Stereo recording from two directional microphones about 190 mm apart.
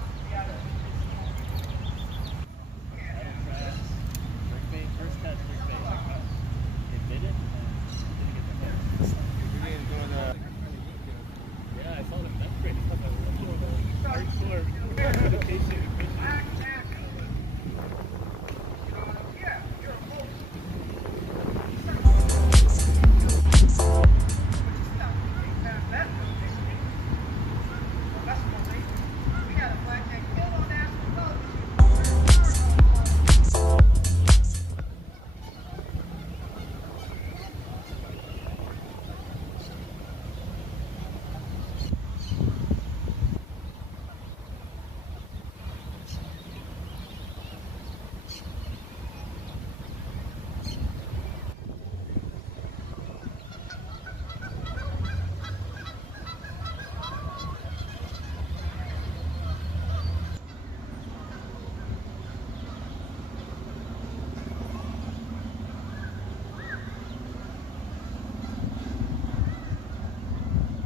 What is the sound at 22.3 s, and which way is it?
Music, centre (ahead or behind).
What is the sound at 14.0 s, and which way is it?
Vehicle, 60° right (ahead or behind).